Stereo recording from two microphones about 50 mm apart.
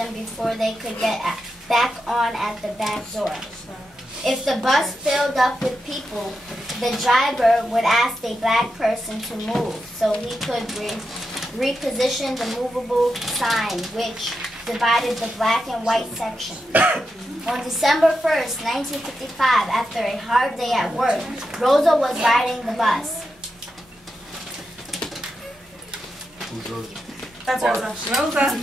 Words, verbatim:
before they could get back on at the back door. If the bus filled up with people, the driver would ask a black person to move so he could re reposition the movable sign, which divided the black and white section. On December first, nineteen fifty-five, after a hard day at work, Rosa was riding the bus. Who's Rosa? That's Rosa. Rosa.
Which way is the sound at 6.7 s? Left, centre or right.
Centre.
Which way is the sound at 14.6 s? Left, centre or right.
Centre.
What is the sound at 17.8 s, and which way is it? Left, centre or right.
A woman's voice, centre.